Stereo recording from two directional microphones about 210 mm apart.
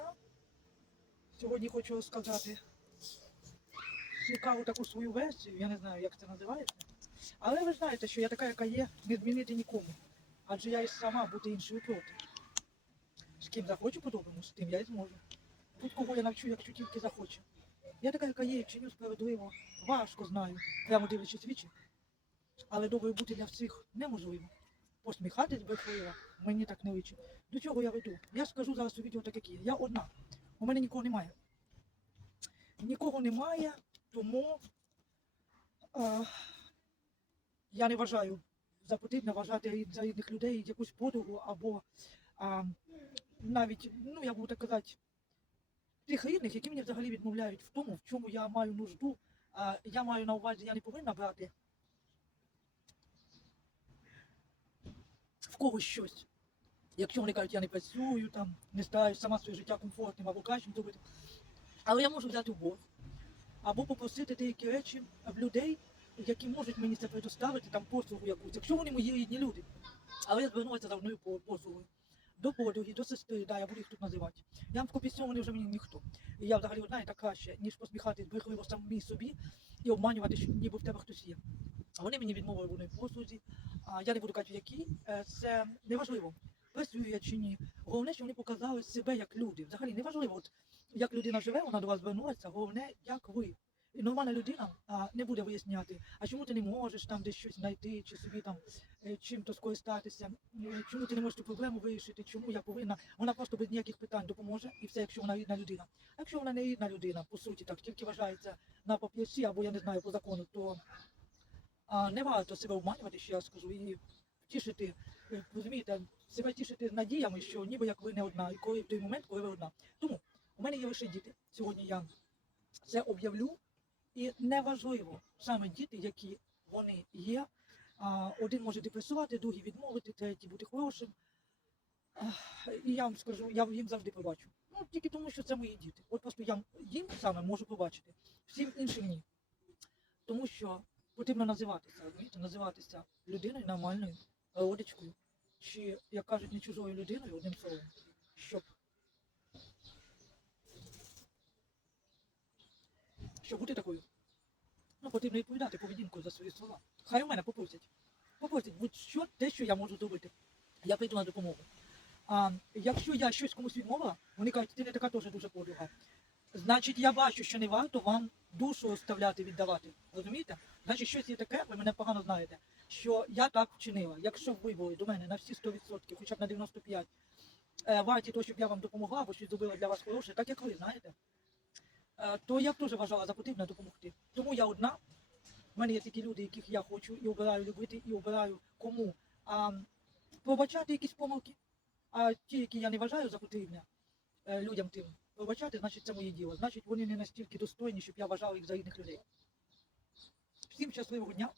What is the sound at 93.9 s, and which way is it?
Speech, 20° right (ahead or behind).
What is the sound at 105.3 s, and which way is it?
Speech, 20° right (ahead or behind).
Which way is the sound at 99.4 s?
20° right (ahead or behind).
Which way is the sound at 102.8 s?
20° right (ahead or behind).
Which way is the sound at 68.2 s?
20° right (ahead or behind).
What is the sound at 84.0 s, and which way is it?
Speech, 20° right (ahead or behind).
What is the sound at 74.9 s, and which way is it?
Speech, 20° right (ahead or behind).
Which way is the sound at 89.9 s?
20° right (ahead or behind).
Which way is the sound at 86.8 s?
20° right (ahead or behind).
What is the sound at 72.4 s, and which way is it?
Speech, 25° right (ahead or behind).